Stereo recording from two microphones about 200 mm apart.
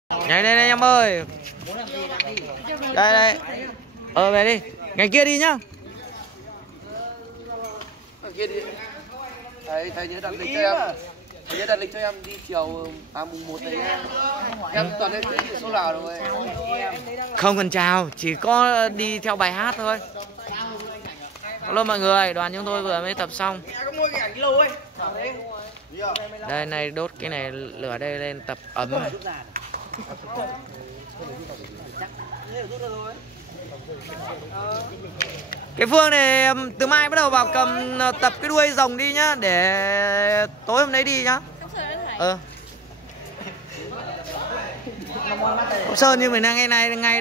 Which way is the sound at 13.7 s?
45° right (ahead or behind).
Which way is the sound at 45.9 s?
15° left (ahead or behind).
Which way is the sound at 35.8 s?
10° left (ahead or behind).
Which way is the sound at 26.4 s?
5° left (ahead or behind).